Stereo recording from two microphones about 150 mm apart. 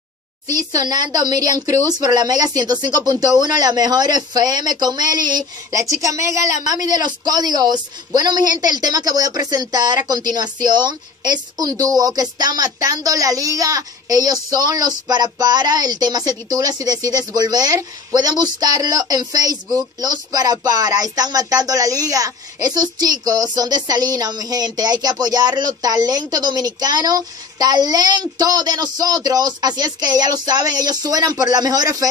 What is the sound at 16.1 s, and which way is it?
Speech, 25° right (ahead or behind).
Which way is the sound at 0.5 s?
25° right (ahead or behind).